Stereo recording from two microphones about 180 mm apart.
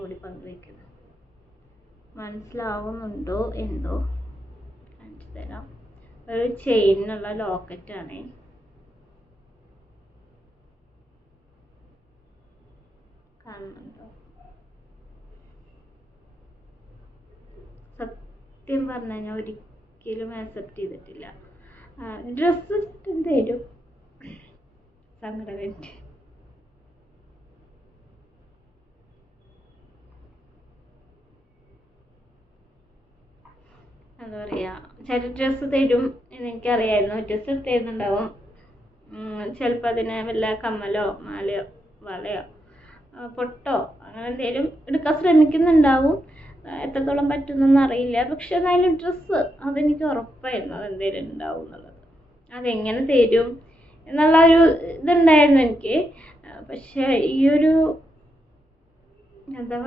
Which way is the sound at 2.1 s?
15° left (ahead or behind).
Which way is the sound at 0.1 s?
15° left (ahead or behind).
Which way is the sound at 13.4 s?
15° left (ahead or behind).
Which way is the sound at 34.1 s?
5° left (ahead or behind).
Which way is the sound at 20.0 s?
10° left (ahead or behind).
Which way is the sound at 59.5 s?
5° left (ahead or behind).